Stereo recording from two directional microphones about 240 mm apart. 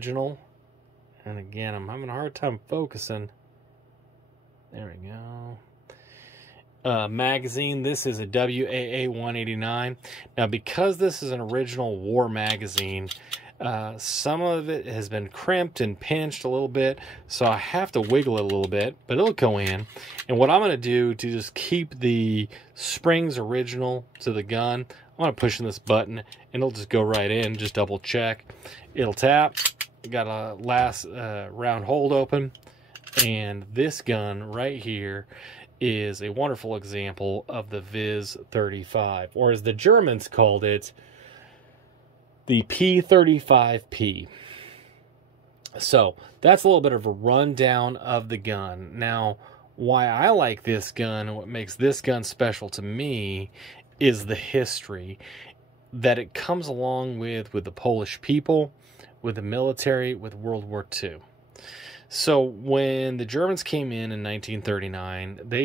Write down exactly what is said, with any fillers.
original. And again, I'm having a hard time focusing. There we go. Uh, magazine. This is a W A A one eighty-nine. Now, because this is an original war magazine, uh, some of it has been crimped and pinched a little bit, so I have to wiggle it a little bit, but it'll go in. And what I'm going to do to just keep the springs original to the gun, I'm going to push in this button, and it'll just go right in. Just double check. It'll tap. Got a last uh, round hold open, and this gun right here is a wonderful example of the Viz thirty-five, or as the Germans called it, the P thirty-five P. So that's a little bit of a rundown of the gun. Now, why I like this gun and what makes this gun special to me is the history that it comes along with with the Polish people, with the military, with World War Two. So when the Germans came in in nineteen thirty-nine, they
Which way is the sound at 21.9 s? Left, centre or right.
Centre.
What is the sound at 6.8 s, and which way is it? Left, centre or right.
Speech, centre.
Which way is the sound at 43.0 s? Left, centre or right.
Centre.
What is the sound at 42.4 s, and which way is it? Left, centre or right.
Speech, centre.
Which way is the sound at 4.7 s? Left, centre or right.
Centre.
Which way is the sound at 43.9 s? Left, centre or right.
Centre.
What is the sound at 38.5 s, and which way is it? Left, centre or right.
Speech, centre.